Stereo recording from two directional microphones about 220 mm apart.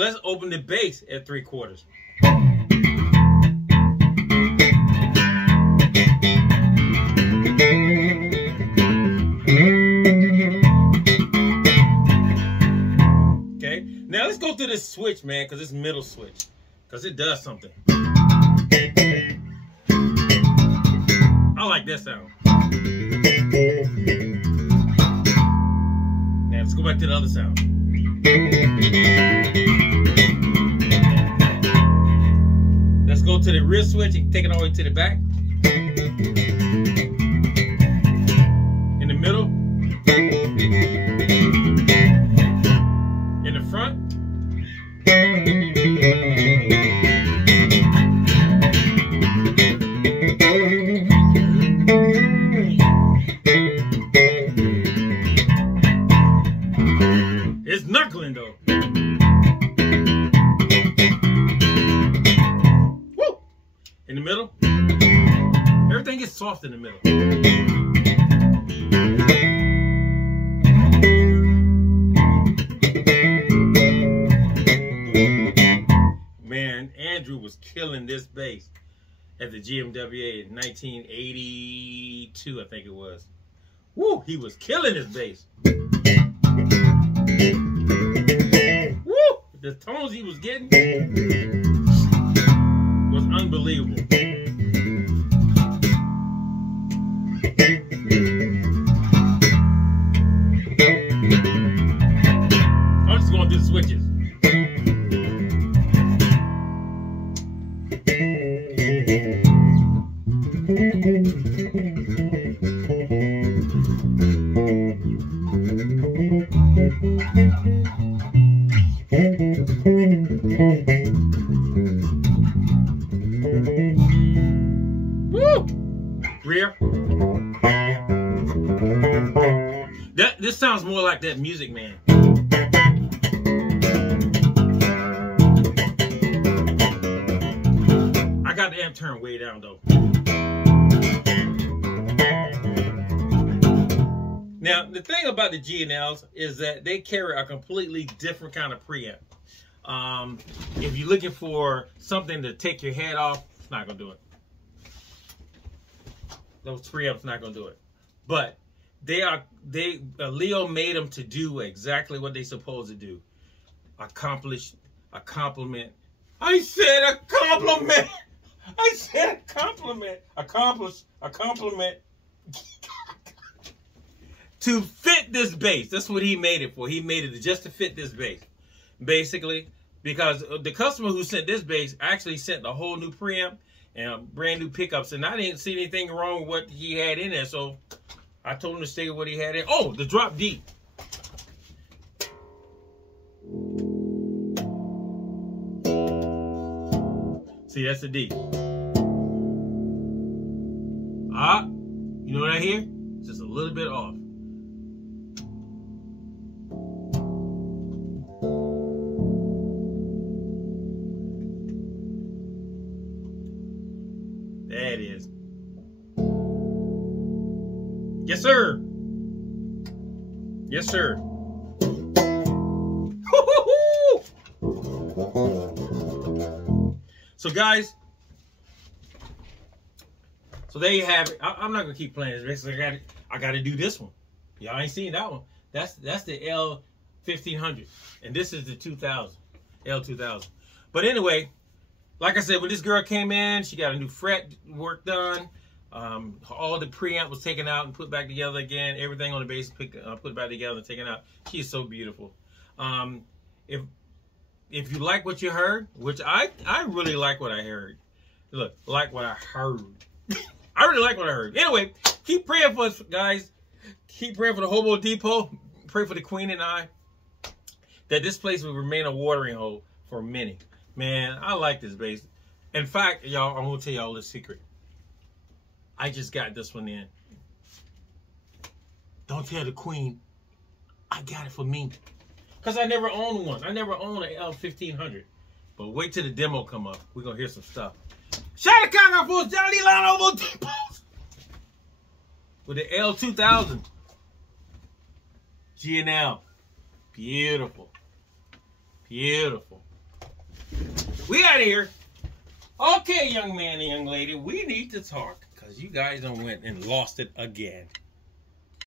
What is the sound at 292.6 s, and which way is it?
Speech, 5° left (ahead or behind).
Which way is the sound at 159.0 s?
Centre (ahead or behind).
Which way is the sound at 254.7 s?
Centre (ahead or behind).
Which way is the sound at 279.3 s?
Centre (ahead or behind).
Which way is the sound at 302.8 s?
25° right (ahead or behind).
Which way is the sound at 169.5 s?
15° left (ahead or behind).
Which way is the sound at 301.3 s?
10° left (ahead or behind).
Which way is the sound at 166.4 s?
5° left (ahead or behind).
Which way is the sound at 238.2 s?
Centre (ahead or behind).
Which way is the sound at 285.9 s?
Centre (ahead or behind).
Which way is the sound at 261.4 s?
Centre (ahead or behind).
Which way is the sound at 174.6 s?
Centre (ahead or behind).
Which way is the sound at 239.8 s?
5° left (ahead or behind).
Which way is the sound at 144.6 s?
Centre (ahead or behind).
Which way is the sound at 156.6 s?
5° left (ahead or behind).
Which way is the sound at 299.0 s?
5° left (ahead or behind).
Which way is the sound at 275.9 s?
Centre (ahead or behind).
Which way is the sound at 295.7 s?
10° left (ahead or behind).